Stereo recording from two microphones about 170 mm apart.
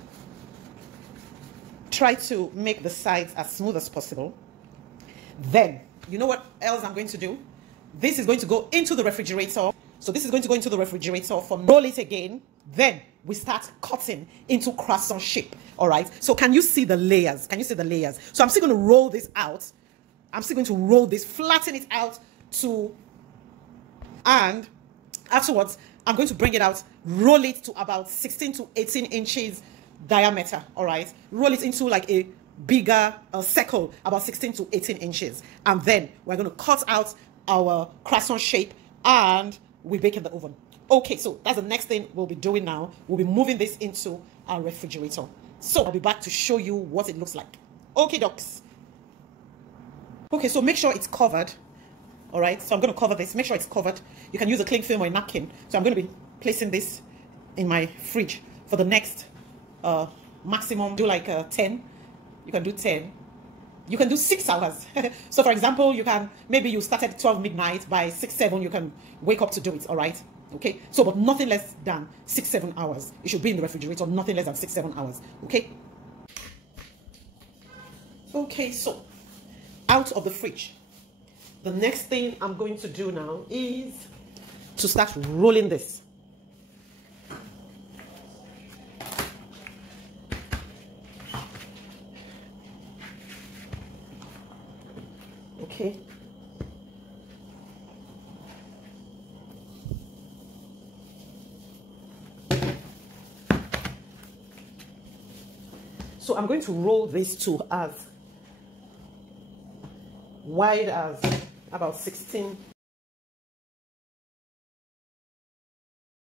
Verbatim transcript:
try to make the sides as smooth as possible. Then, you know what else I'm going to do? This is going to go into the refrigerator. So this is going to go into the refrigerator for roll it again. Then we start cutting into croissant shape. All right. So can you see the layers? Can you see the layers? So I'm still going to roll this out. I'm still going to roll this, flatten it out to, and afterwards, I'm going to bring it out, roll it to about sixteen to eighteen inches diameter. All right. Roll it into like a bigger uh, circle, about sixteen to eighteen inches. And then we're going to cut out our croissant shape and we bake in the oven. Okay, so that's the next thing we'll be doing now. We'll be moving this into our refrigerator. So I'll be back to show you what it looks like. Okay, docs. Okay, so make sure it's covered. All right, so I'm going to cover this. Make sure it's covered. You can use a cling film or a napkin. So I'm going to be placing this in my fridge for the next uh, maximum. Do like uh, ten. You can do ten. You can do six hours. So for example, you can, maybe you started at twelve midnight, by six, seven, you can wake up to do it, all right? Okay, so but nothing less than six, seven hours. It should be in the refrigerator, nothing less than six, seven hours, okay? Okay, so out of the fridge. The next thing I'm going to do now is to start rolling this. Okay. So I'm going to roll this to as wide as about sixteen.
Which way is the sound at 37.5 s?
40° right (ahead or behind).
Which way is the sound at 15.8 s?
50° right (ahead or behind).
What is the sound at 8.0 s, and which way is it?
A woman's voice, 35° right (ahead or behind).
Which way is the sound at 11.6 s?
35° right (ahead or behind).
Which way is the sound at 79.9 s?
45° right (ahead or behind).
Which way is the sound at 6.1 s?
55° right (ahead or behind).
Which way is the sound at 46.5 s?
50° right (ahead or behind).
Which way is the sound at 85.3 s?
10° right (ahead or behind).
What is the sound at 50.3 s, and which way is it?
A woman's voice, 45° right (ahead or behind).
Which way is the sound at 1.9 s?
55° right (ahead or behind).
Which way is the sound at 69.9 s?
45° right (ahead or behind).